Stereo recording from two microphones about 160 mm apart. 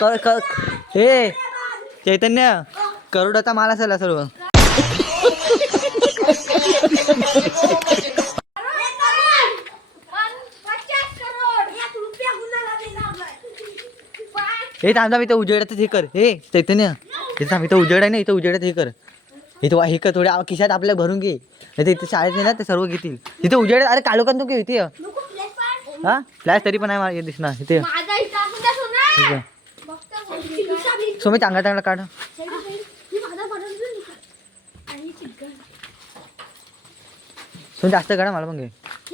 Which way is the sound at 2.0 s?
50° left (ahead or behind).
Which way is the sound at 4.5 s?
Centre (ahead or behind).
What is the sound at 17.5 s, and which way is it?
Speech, 5° left (ahead or behind).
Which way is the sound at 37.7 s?
10° left (ahead or behind).